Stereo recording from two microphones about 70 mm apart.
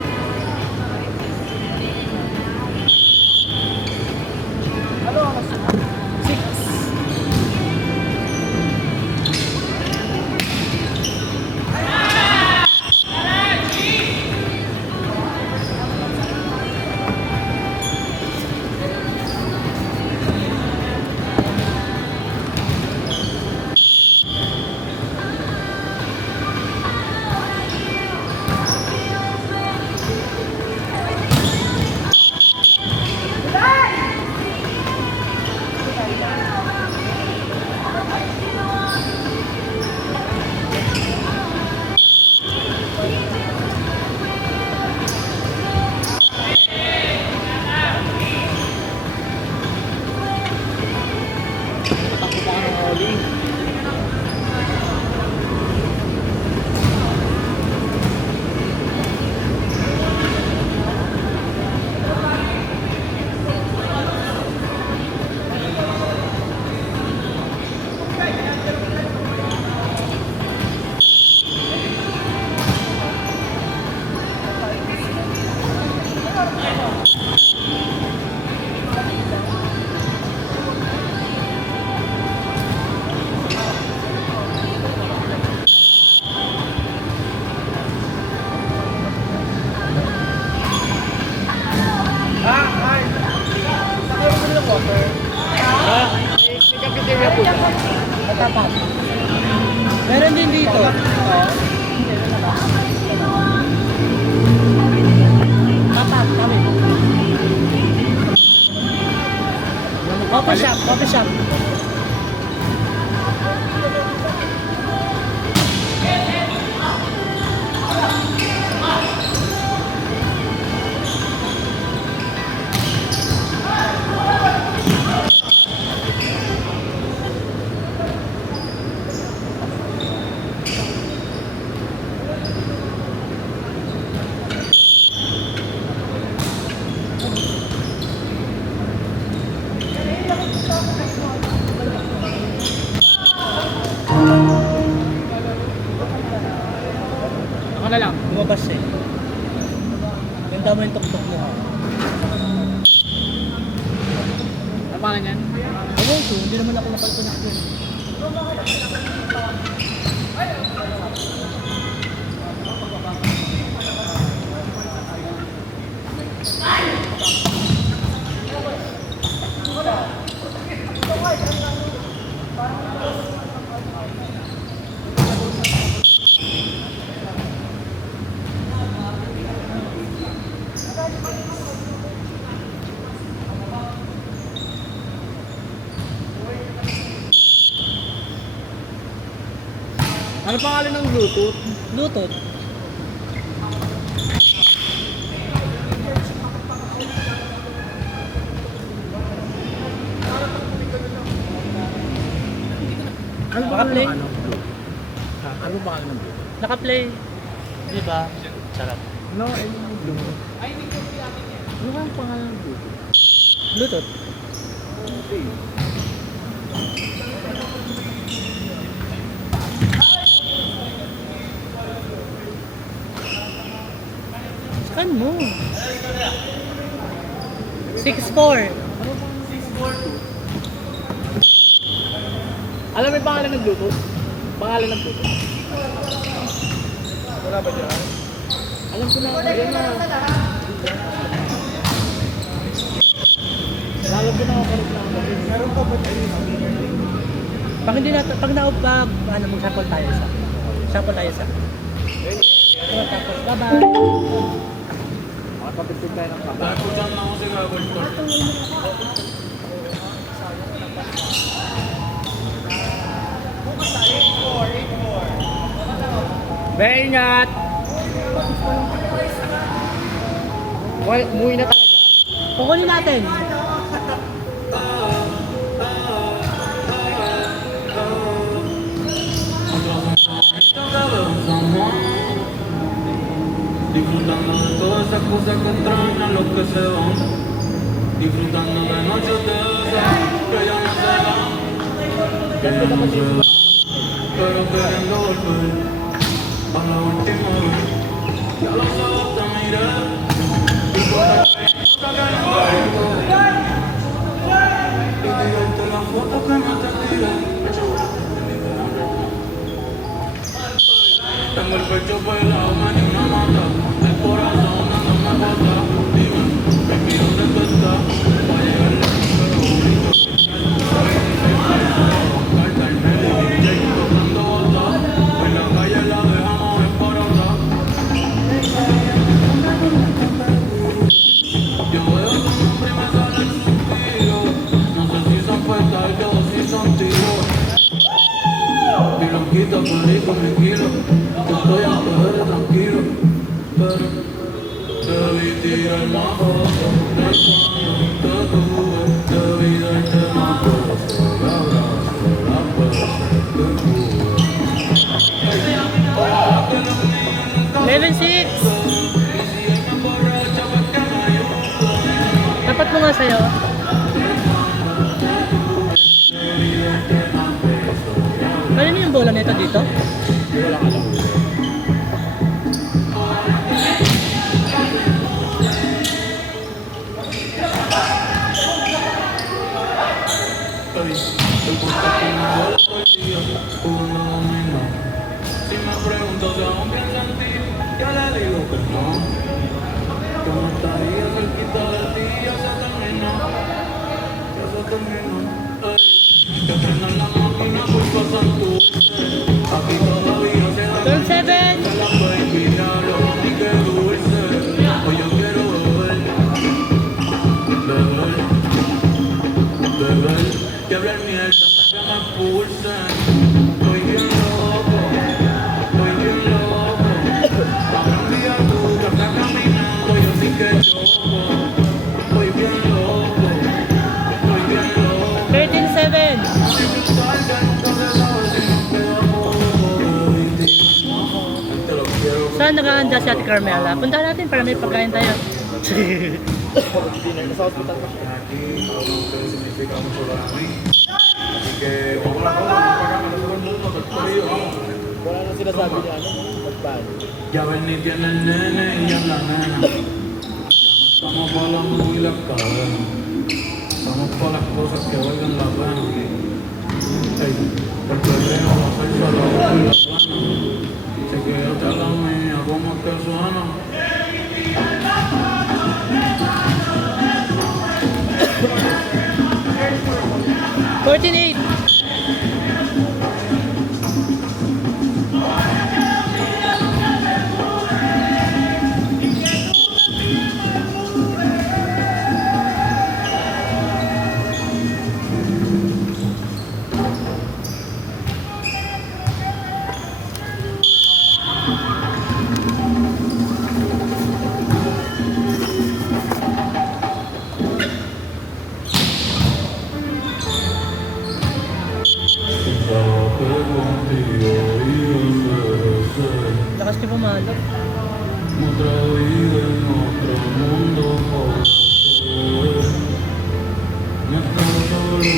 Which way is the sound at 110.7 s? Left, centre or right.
Right.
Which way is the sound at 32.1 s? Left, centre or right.
Right.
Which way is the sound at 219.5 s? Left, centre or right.
Centre.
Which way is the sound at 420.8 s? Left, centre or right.
Right.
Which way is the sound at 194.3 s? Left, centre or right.
Right.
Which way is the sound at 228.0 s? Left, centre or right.
Right.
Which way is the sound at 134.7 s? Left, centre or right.
Right.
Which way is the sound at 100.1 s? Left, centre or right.
Right.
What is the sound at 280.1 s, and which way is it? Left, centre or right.
Fire alarm, right.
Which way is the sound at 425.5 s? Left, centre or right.
Right.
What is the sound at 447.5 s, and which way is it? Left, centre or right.
Speech, left.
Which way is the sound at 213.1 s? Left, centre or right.
Right.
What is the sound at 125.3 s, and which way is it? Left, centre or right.
Basketball bounce, right.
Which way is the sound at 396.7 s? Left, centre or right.
Left.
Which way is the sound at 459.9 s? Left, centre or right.
Right.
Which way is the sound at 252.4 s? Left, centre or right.
Right.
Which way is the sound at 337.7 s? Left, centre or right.
Right.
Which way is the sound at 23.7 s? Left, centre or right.
Right.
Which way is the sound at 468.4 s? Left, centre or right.
Left.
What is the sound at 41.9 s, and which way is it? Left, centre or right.
Fire alarm, right.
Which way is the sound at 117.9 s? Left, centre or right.
Centre.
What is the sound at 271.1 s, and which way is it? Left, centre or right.
Speech, centre.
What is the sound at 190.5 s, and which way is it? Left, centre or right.
Speech, centre.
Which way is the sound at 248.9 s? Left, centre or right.
Right.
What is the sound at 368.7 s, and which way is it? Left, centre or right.
Music, right.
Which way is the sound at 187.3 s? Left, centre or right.
Right.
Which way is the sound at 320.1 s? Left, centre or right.
Right.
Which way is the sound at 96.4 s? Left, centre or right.
Right.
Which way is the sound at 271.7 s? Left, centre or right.
Right.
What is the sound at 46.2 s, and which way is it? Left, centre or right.
Basketball bounce, right.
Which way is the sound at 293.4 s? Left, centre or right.
Right.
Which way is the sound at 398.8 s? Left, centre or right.
Right.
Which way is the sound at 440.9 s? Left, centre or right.
Right.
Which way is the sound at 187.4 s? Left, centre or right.
Right.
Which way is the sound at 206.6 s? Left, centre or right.
Right.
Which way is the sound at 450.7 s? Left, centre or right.
Right.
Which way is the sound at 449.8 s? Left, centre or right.
Left.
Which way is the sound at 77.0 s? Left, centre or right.
Right.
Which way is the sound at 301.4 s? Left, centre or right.
Right.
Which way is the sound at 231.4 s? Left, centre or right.
Right.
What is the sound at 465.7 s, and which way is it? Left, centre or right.
Music, left.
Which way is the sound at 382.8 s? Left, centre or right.
Right.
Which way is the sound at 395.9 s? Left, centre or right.
Right.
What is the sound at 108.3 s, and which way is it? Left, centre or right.
Fire alarm, right.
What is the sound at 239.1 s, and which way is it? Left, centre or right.
Speech, centre.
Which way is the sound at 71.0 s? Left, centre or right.
Right.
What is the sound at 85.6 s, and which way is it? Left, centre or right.
Fire alarm, right.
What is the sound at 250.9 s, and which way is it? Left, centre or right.
Speech, right.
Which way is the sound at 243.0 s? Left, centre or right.
Right.